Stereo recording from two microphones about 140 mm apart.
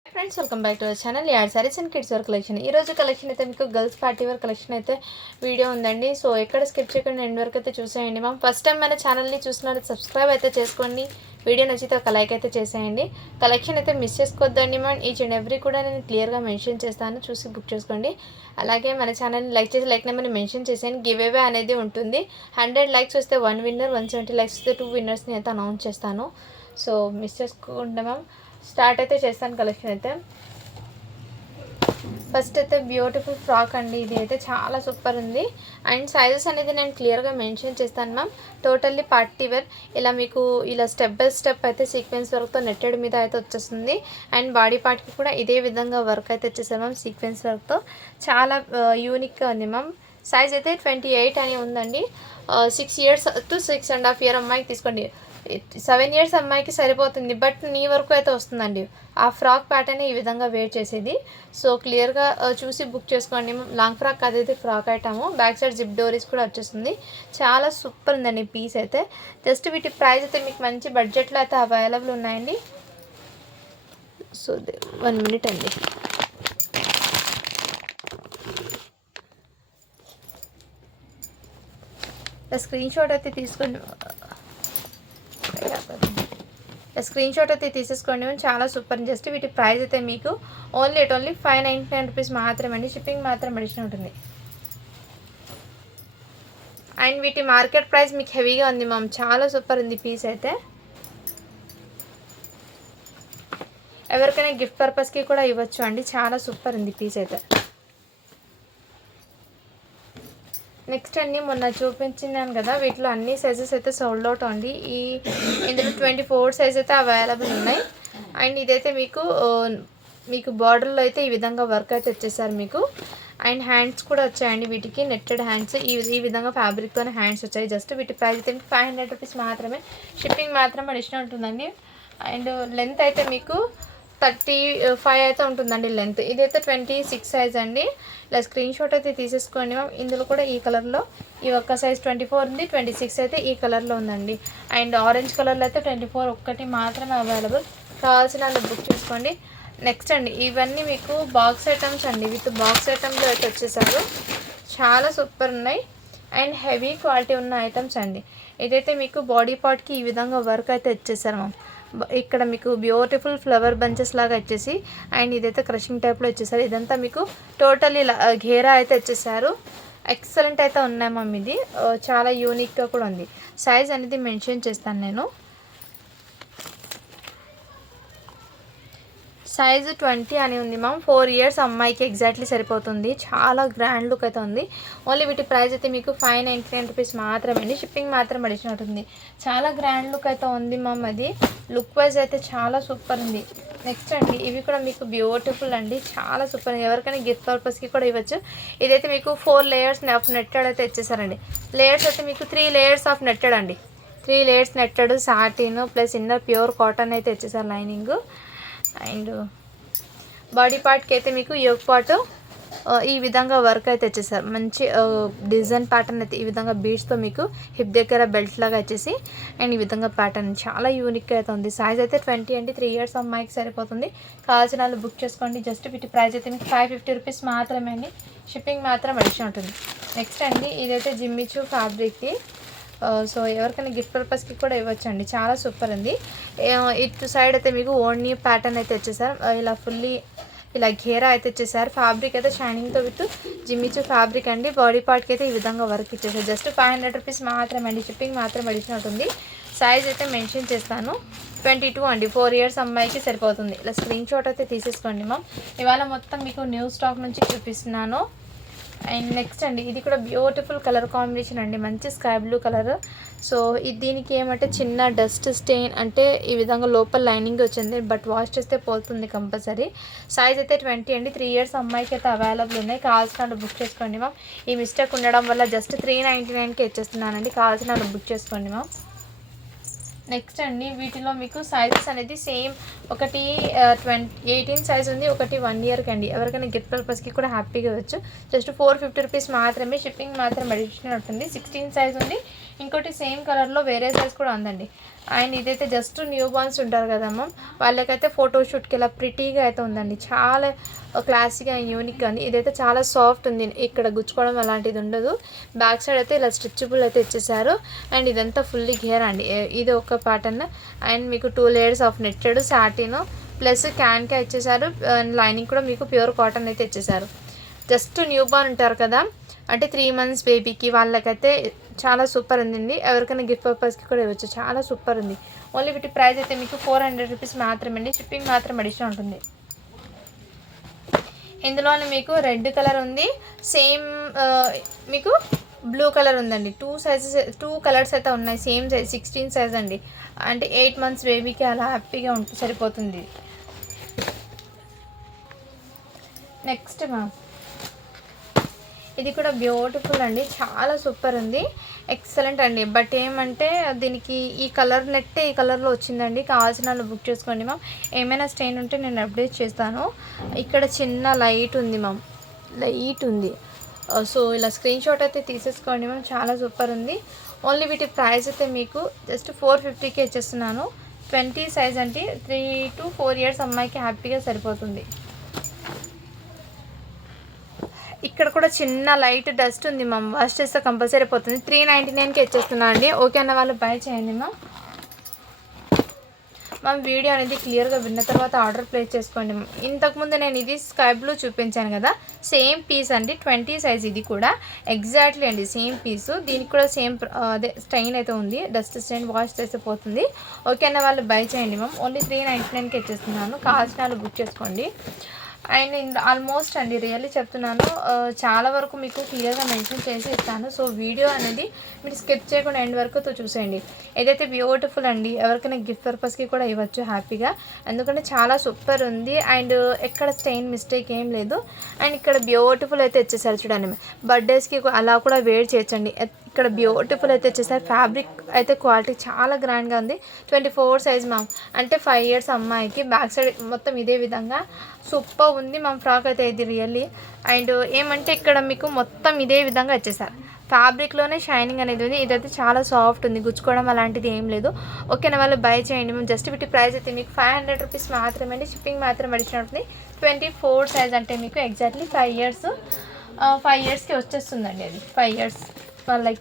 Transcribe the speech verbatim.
Friends welcome back to our channel add saris and kids wear collection. ఈ రోజు collection అయితే మీకు గర్ల్స్ పార్టీ వేర్ కలెక్షన్ అయితే video ఉందండి. సో ఎక్కడ స్కిప్ చేయకుండా ఎండ్ వరకు అయితే చూసేయండి. మ్యామ్ ఫస్ట్ టైం మన ఛానల్ని చూస్తున్నారు సబ్స్క్రైబ్ అయితే చేసుకోండి. వీడియో నచ్చితే ఒక లైక్ అయితే చేసేయండి. కలెక్షన్ అయితే మిస్ చేసుకోవద్దండి మ్యామ్. ఈచ్ అండ్ ఎవ్రీ కూడా నేను క్లియర్గా మెన్షన్ చేస్తాను, చూసి బుక్ చేసుకోండి. అలాగే మన ఛానల్ని లైక్ చేసి లైక్ నెంబర్ని మెన్షన్ చేసేయండి. గివ్ అవే అనేది ఉంటుంది. హండ్రెడ్ లైక్స్ వస్తే one winner, one seventy likes వస్తే టూ విన్నర్స్ని అయితే అనౌన్స్ చేస్తాను. సో మిస్ చేసుకోకుండా మ్యామ్ స్టార్ట్ అయితే చేస్తాను కలెక్షన్ అయితే. ఫస్ట్ అయితే బ్యూటిఫుల్ ఫ్రాక్ అండి. ఇది అయితే చాలా సూపర్ ఉంది. అండ్ సైజెస్ అనేది నేను క్లియర్గా మెన్షన్ చేస్తాను మ్యామ్. Totally party wear. ఇలా మీకు ఇలా స్టెప్ బై స్టెప్ అయితే సీక్వెన్స్ వర్క్తో నెట్టెడ్ మీద అయితే వచ్చేస్తుంది. అండ్ బాడీ పార్ట్కి కూడా ఇదే విధంగా వర్క్ అయితే వచ్చేసారు మ్యామ్ సీక్వెన్స్ వర్క్తో. చాలా యూనిక్గా ఉంది మ్యామ్. సైజ్ అయితే ట్వంటీ ఎయిట్ అని ఉందండి. Six years to six and half year అమ్మాయికి తీసుకోండి. సెవెన్ ఇయర్స్ అమ్మాయికి సరిపోతుంది, బట్ నీ వరకు అయితే వస్తుందండి. ఆ ఫ్రాక్ ప్యాటర్న్ ఈ విధంగా వేర్ చేసేది. సో క్లియర్గా చూసి బుక్ చేసుకోండి. లాంగ్ ఫ్రాక్ అదైతే frock item. Back side zip డోరీస్ కూడా వచ్చేస్తుంది. చాలా సూపర్ ఉందండి పీస్ అయితే. జస్ట్ వీటి ప్రైస్ అయితే మీకు మంచి బడ్జెట్లో అయితే అవైలబుల్ ఉన్నాయండి. సో వన్ మినిట్ అండి. స్క్రీన్ షాట్ అయితే తీసుకొని స్క్రీన్ షాట్ అయితే తీసేసుకోండి. చాలా సూపర్. జస్ట్ వీటి ప్రైస్ అయితే మీకు only at only five ninety nine rupees మాత్రమే అండి. షిప్పింగ్ మాత్రం అడిషన్ ఉంటుంది. అండ్ వీటి మార్కెట్ ప్రైస్ మీకు హెవీగా ఉంది మ్యామ్. చాలా సూపర్ ఉంది పీస్ అయితే. ఎవరికైనా గిఫ్ట్ పర్పస్కి కూడా ఇవ్వచ్చు అండి. చాలా సూపర్ ఉంది పీస్ అయితే. నెక్స్ట్ అన్నీ మొన్న చూపించినాను కదా, వీటిలో అన్ని సైజెస్ అయితే సోల్డ్ అవుట్ అండి. ఈ ఇందులో ట్వంటీ ఫోర్ సైజ్ అయితే అవైలబుల్ ఉన్నాయి. అండ్ ఇదైతే మీకు మీకు బార్డర్లో అయితే ఈ విధంగా వర్క్ అయితే వచ్చేసారు మీకు. అండ్ హ్యాండ్స్ కూడా వచ్చాయండి వీటికి, నెట్టెడ్ హ్యాండ్స్. ఈ ఈ విధంగా ఫ్యాబ్రిక్తోనే హ్యాండ్స్ వచ్చాయి. జస్ట్ వీటి ప్రైస్ అయితే ఫైవ్ హండ్రెడ్ రూపీస్ మాత్రమే. షిప్పింగ్ మాత్రం అడిషనల్ ఉంటుందండి. అండ్ లెంత్ అయితే మీకు థర్టీ ఫైవ్ అయితే ఉంటుందండి లెంత్. ఇదైతే ట్వంటీ సిక్స్ సైజ్ అండి. ఇలా స్క్రీన్ షాట్ అయితే తీసేసుకోండి మ్యామ్. ఇందులో కూడా ఈ కలర్లో ఈ ఒక్క సైజ్ ట్వంటీ ఫోర్ ఉంది, ట్వంటీ సిక్స్ అయితే ఈ కలర్లో ఉందండి. అండ్ ఆరెంజ్ కలర్లో అయితే ట్వంటీ ఫోర్ ఒక్కటి మాత్రమే అవైలబుల్. కావాల్సిన అందులో బుక్ చేసుకోండి. నెక్స్ట్ అండి ఇవన్నీ మీకు బాక్స్ ఐటమ్స్ అండి. విత్ బాక్స్ ఐటమ్లో అయితే వచ్చేసారు. చాలా సూపర్ ఉన్నాయి. అండ్ హెవీ క్వాలిటీ ఉన్న ఐటమ్స్ అండి. ఇదైతే మీకు బాడీ పార్ట్కి ఈ విధంగా వర్క్ అయితే వచ్చేసారు మ్యామ్. ఇక్కడ మీకు బ్యూటిఫుల్ ఫ్లవర్ బంచెస్ లాగా వచ్చేసి, అండ్ ఇదైతే క్రషింగ్ టైప్లో వచ్చేసారు. ఇదంతా మీకు టోటల్లీ ఘేరా అయితే వచ్చేసారు. ఎక్సలెంట్ అయితే ఉన్నాయి మ్యామ్. ఇది చాలా యూనిక్గా కూడా ఉంది. సైజ్ అనేది మెన్షన్ చేస్తాను నేను. సైజు ట్వంటీ అని ఉంది మ్యామ్. ఫోర్ ఇయర్స్ అమ్మాయికి ఎగ్జాక్ట్లీ సరిపోతుంది. చాలా గ్రాండ్ లుక్ అయితే ఉంది. ఓన్లీ వీటి ప్రైస్ అయితే మీకు ఫైవ్ నైంటీ నైన్ రూపీస్ మాత్రమే అండి. షిప్పింగ్ మాత్రం అడిషన్ ఉంటుంది. చాలా గ్రాండ్ లుక్ అయితే ఉంది మ్యామ్. అది లుక్ వైజ్ అయితే చాలా సూపర్ ఉంది. నెక్స్ట్ అండి ఇవి కూడా మీకు బ్యూటిఫుల్ అండి. చాలా సూపర్. ఎవరికైనా గిఫ్ట్ పర్పస్కి కూడా ఇవ్వచ్చు. ఇదైతే మీకు ఫోర్ లేయర్స్ ఆఫ్ నెట్టెడ్ అయితే ఇచ్చేసారండి. లేయర్స్ అయితే మీకు త్రీ లేయర్స్ ఆఫ్ నెట్టెడ్ అండి. Three layers netted, satin plus inner pure cotton అయితే ఇచ్చేసారు లైనింగ్. అండ్ బాడీ పార్ట్కి అయితే మీకు యోగ్ పార్ట్ ఈ విధంగా వర్క్ అయితే వచ్చేసారు. మంచి డిజైన్ ప్యాటర్న్ అయితే ఈ విధంగా బీడ్స్తో మీకు హిప్ దగ్గర బెల్ట్ లాగా వచ్చేసి, అండ్ ఈ విధంగా ప్యాటర్న్ చాలా యూనిక్గా అయితే ఉంది. సైజ్ అయితే ట్వంటీ అండి. త్రీ ఇయర్స్ అమ్మాయికి సరిపోతుంది. కావాల్సిన వాళ్ళు బుక్ చేసుకోండి. జస్ట్ వీటి ప్రైస్ అయితే మీకు ఫైవ్ ఫిఫ్టీ రూపీస్ మాత్రమే అండి. షిప్పింగ్ మాత్రం అడిషన్ ఉంటుంది. నెక్స్ట్ అండి ఇదైతే జిమ్మిచూ ఫ్యాబ్రిక్కి. సో ఎవరికైనా గిఫ్ట్ పర్పస్కి కూడా ఇవ్వచ్చండి. చాలా సూపర్ ఉంది. ఇటు సైడ్ అయితే మీకు ఓన్లీ ప్యాటర్న్ అయితే వచ్చేసారు. ఇలా ఫుల్లీ ఇలా ఘేరా అయితే ఇచ్చేసారు. ఫ్యాబ్రిక్ అయితే షైనింగ్తో విత్ జిమ్మిచూ ఫ్యాబ్రిక్ అండి. బాడీ పార్ట్కి అయితే ఈ విధంగా వర్క్ ఇచ్చేసారు. జస్ట్ ఫైవ్ హండ్రెడ్ రూపీస్ మాత్రమే అండి. షిప్పింగ్ మాత్రం అడిషనల్ ఉంటుంది. సైజ్ అయితే మెన్షన్ చేస్తాను. ట్వంటీ టూ అండి. ఫోర్ ఇయర్స్ అమ్మాయికి సరిపోతుంది. ఇలా స్క్రీన్ షాట్ అయితే తీసేసుకోండి మ్యామ్. ఇవాళ మొత్తం మీకు న్యూ స్టాక్ నుంచి చూపిస్తున్నాను. అండ్ నెక్స్ట్ అండి, ఇది కూడా బ్యూటిఫుల్ కలర్ కాంబినేషన్ అండి. మంచి స్కై బ్లూ కలర్. సో ఇది దీనికి ఏమంటే చిన్న డస్ట్ స్టెయిన్ అంటే ఈ విధంగా లోపల లైనింగ్ వచ్చింది, బట్ వాష్ చేస్తే పోతుంది కంపల్సరీ. సైజ్ అయితే ట్వంటీ అండి. త్రీ ఇయర్స్ అమ్మాయికి అయితే అవైలబుల్ ఉన్నాయి. కావాల్సిన బుక్ చేసుకోండి మ్యామ్. ఈ మిస్టేక్ ఉండడం వల్ల జస్ట్ త్రీ నైంటీ నైన్కి ఇచ్చేస్తున్నానండి. కావాల్సిన బుక్ చేసుకోండి మ్యామ్. నెక్స్ట్ అండి, వీటిలో మీకు సైజెస్ అనేది సేమ్ ఒకటి ట్వంటీ ఎయిటీన్ సైజ్ ఉంది, ఒకటి వన్ ఇయర్కి అండి. ఎవరికైనా గిఫ్ట్ పర్పస్కి కూడా హ్యాపీగా ఇవ్వచ్చు. జస్ట్ ఫోర్ ఫిఫ్టీ రూపీస్ మాత్రమే. షిప్పింగ్ మాత్రం అడిషనల్ ఉంటుంది. సిక్స్టీన్ సైజ్ ఉంది, ఇంకోటి సేమ్ కలర్లో వేరే సైజ్ కూడా ఉందండి. అండ్ ఇదైతే జస్ట్ న్యూ బార్న్స్ ఉంటారు కదమ్మా, వాళ్ళకైతే ఫోటోషూట్కి ఇలా ప్రిటీగా అయితే ఉందండి. చాలా క్లాసీగా యూనిక్గా ఉంది. ఇదైతే చాలా సాఫ్ట్ ఉంది, ఇక్కడ గుచ్చుకోవడం అలాంటిది ఉండదు. బ్యాక్ సైడ్ అయితే ఇలా స్ట్రెచబుల్ అయితే ఇచ్చేసారు. అండ్ ఇదంతా ఫుల్లీ గేర్ అండి. ఇది ఒక ప్యాటర్న్. అండ్ మీకు two layers of netted satin plus క్యాన్కా ఇచ్చేసారు. అండ్ లైనింగ్ కూడా మీకు ప్యూర్ కాటన్ అయితే ఇచ్చేసారు. జస్ట్ న్యూ బార్న్ ఉంటారు కదా, అంటే త్రీ మంత్స్ బేబీకి వాళ్ళకైతే చాలా సూపర్ ఉందండి. ఎవరికైనా గిఫ్ట్ పర్పస్కి కూడా ఇవ్వచ్చు. చాలా సూపర్ ఉంది. ఓన్లీ వీటి ప్రైస్ అయితే మీకు ఫోర్ హండ్రెడ్ రూపీస్ మాత్రమే అండి. షిప్పింగ్ మాత్రం అడిషనల్ ఉంటుంది. ఇందులోనే మీకు రెడ్ కలర్ ఉంది, సేమ్ మీకు బ్లూ కలర్ ఉందండి. టూ సైజెస్ టూ కలర్స్ అయితే ఉన్నాయి. సేమ్ సైజ్ సిక్స్టీన్ సైజ్ అండి. అంటే ఎయిట్ మంత్స్ బేబీకి అలా హ్యాపీగా ఉంటుంది, సరిపోతుంది. నెక్స్ట్ మ్యామ్, ఇది కూడా బ్యూటిఫుల్ అండి. చాలా సూపర్ ఉంది, ఎక్సలెంట్ అండి. బట్ ఏమంటే దీనికి ఈ కలర్ నెట్టే ఈ కలర్లో వచ్చిందండి. కావాల్సిన వాళ్ళు బుక్ చేసుకోండి మ్యామ్. ఏమైనా స్టెయిన్ ఉంటే నేను అప్డేట్ చేస్తాను. ఇక్కడ చిన్న లైట్ ఉంది మ్యామ్, లైట్ ఉంది. సో ఇలా స్క్రీన్ షాట్ అయితే తీసేసుకోండి మ్యామ్. చాలా సూపర్ ఉంది. ఓన్లీ వీటి ప్రైస్ అయితే మీకు జస్ట్ ఫోర్ ఫిఫ్టీకే ఇచ్చేస్తున్నాను. ట్వంటీ సైజ్ అంటే త్రీ టు ఫోర్ ఇయర్స్ అమ్మాయికి హ్యాపీగా సరిపోతుంది. ఇక్కడ కూడా చిన్న లైట్ డస్ట్ ఉంది మ్యామ్, వాష్ చేస్తే కంపల్సరీ పోతుంది. త్రీ నైంటీ నైన్కి ఇచ్చేస్తున్నా అండి. ఓకే అన్న వాళ్ళు బై చేయండి మ్యామ్. మ్యామ్ వీడియో అనేది క్లియర్గా విన్న తర్వాత ఆర్డర్ ప్లేస్ చేసుకోండి. ఇంతకుముందు నేను ఇది స్కై బ్లూ చూపించాను కదా, సేమ్ పీస్ అండి. ట్వంటీ సైజ్ ఇది కూడా ఎగ్జాక్ట్లీ అండి సేమ్ పీసు. దీనికి కూడా సేమ్ అదే స్టైన్ అయితే ఉంది, డస్ట్ స్టైన్, వాష్ చేస్తే పోతుంది. ఓకే అన్న వాళ్ళు బై చేయండి మ్యామ్. ఓన్లీ త్రీ నైంటీ నైన్కి ఇచ్చేస్తున్నాను. కావాల్సిన వాళ్ళు బుక్ చేసుకోండి. అండ్ ఇందులో ఆల్మోస్ట్ అండి రియల్లీ చెప్తున్నాను, చాలా వరకు మీకు క్లియర్గా మెన్షన్ చేసి ఇస్తాను. సో వీడియో అనేది మీరు స్కిప్ చేయకుండా ఎండ్ వరకు చూసేయండి. ఏదైతే బ్యూటిఫుల్ అండి, ఎవరికైనా గిఫ్ట్ పర్పస్కి కూడా ఇవ్వచ్చు హ్యాపీగా, ఎందుకంటే చాలా సూపర్ ఉంది. అండ్ ఎక్కడ స్టెయిన్ మిస్టేక్ ఏం లేదు. అండ్ ఇక్కడ బ్యూటిఫుల్ అయితే ఇచ్చేసారు చూడండి. బర్త్డేస్కి అలా కూడా వేర్ చేయొచ్చండి. ఇక్కడ బ్యూటిఫుల్ అయితే వచ్చేసారి. ఫ్యాబ్రిక్ అయితే క్వాలిటీ చాలా గ్రాండ్గా ఉంది. ట్వంటీ ఫోర్ సైజ్ మ్యామ్, అంటే ఫైవ్ ఇయర్స్ అమ్మాయికి. బ్యాక్ సైడ్ మొత్తం ఇదే విధంగా సూపర్ ఉంది మ్యామ్ ఫ్రాక్ అయితే ఇది రియల్లీ. అండ్ ఏమంటే ఇక్కడ మీకు మొత్తం ఇదే విధంగా వచ్చేసారు. ఫ్యాబ్రిక్లోనే షైనింగ్ అనేది ఉంది. ఇదైతే చాలా సాఫ్ట్ ఉంది, గుచ్చుకోవడం అలాంటిది ఏం లేదు. ఓకేనా వాళ్ళు బై చేయండి మ్యామ్. జస్ట్ వీటి ప్రైస్ అయితే మీకు ఫైవ్ హండ్రెడ్ రూపీస్ మాత్రమే అండి. షిప్పింగ్ మాత్రం అడిషనల్ ఉంటుంది. ట్వంటీ ఫోర్ సైజ్ అంటే మీకు ఎగ్జాక్ట్లీ ఫైవ్ ఇయర్స్ ఫైవ్ ఇయర్స్కి వచ్చేస్తుందండి. అది ఫైవ్ ఇయర్స్ వాళ్ళకి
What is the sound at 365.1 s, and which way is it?
A woman's voice, 25° right (ahead or behind).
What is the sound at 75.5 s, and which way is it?
A woman's voice, 15° right (ahead or behind).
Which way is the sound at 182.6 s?
15° right (ahead or behind).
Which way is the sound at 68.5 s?
20° right (ahead or behind).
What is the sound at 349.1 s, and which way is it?
Speech, 15° right (ahead or behind).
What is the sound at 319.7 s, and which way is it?
A woman's voice, 25° right (ahead or behind).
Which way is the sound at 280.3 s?
5° right (ahead or behind).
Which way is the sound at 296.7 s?
20° right (ahead or behind).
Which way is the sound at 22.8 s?
30° right (ahead or behind).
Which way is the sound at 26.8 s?
20° right (ahead or behind).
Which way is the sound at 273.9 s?
10° right (ahead or behind).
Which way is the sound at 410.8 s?
20° right (ahead or behind).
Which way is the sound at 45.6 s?
25° right (ahead or behind).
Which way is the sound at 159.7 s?
20° right (ahead or behind).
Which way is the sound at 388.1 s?
25° right (ahead or behind).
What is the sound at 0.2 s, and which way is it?
A woman's voice, 25° right (ahead or behind).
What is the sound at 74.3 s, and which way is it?
Speech, 30° right (ahead or behind).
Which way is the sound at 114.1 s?
20° right (ahead or behind).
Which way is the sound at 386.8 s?
15° right (ahead or behind).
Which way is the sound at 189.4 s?
10° right (ahead or behind).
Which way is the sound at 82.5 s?
20° right (ahead or behind).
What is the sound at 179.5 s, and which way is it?
A woman's voice, 25° right (ahead or behind).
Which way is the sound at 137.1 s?
25° right (ahead or behind).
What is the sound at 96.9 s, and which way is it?
A woman's voice, 15° right (ahead or behind).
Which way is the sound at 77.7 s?
90° right.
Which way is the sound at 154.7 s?
25° right (ahead or behind).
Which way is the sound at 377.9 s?
15° right (ahead or behind).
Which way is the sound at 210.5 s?
20° right (ahead or behind).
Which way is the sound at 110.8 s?
20° right (ahead or behind).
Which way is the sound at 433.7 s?
20° right (ahead or behind).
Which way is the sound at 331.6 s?
10° right (ahead or behind).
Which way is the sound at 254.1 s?
20° right (ahead or behind).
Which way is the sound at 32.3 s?
20° right (ahead or behind).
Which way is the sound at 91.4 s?
20° right (ahead or behind).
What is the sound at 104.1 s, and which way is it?
Speech, 15° right (ahead or behind).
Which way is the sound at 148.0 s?
25° right (ahead or behind).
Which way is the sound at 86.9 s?
20° right (ahead or behind).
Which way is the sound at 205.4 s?
20° right (ahead or behind).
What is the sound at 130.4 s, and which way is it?
A woman's voice, 15° right (ahead or behind).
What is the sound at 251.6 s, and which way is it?
A woman's voice, 15° right (ahead or behind).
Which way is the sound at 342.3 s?
10° right (ahead or behind).